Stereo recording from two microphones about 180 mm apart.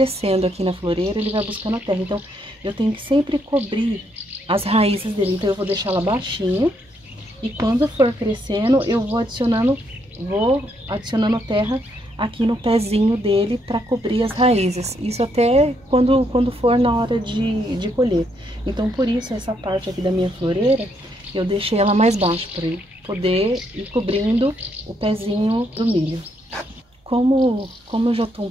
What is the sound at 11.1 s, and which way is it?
Speech, 25° right (ahead or behind).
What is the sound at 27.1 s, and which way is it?
A woman's voice, 30° right (ahead or behind).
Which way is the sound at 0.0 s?
35° right (ahead or behind).